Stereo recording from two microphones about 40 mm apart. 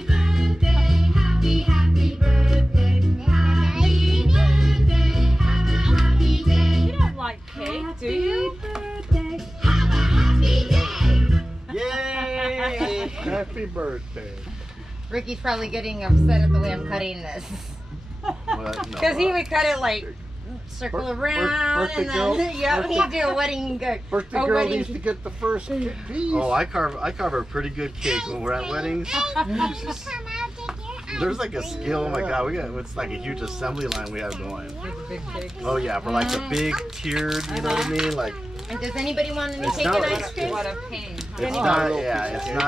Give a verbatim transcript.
Do you? Birthday. Have a happy day! Yay! Happy birthday. Ricky's probably getting upset at the way I'm cutting this. Because no, he would cut it like circle bir around birthday and then girl? Yeah, he'd do a wedding cake. Birthday a girl wedding. Needs to get the first piece. Oh, I carve I carve a pretty good cake when we're at weddings. There's like a skill, oh my god, we got it's like a huge assembly line we have going. Oh yeah, for like the big tiered, you know what I mean? Like. And does anybody want any cake and ice cream? What a pain. It's not, yeah, it's not.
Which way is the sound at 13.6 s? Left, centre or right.
Right.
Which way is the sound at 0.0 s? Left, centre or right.
Centre.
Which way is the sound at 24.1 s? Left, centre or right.
Right.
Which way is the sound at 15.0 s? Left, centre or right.
Centre.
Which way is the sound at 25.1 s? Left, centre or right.
Right.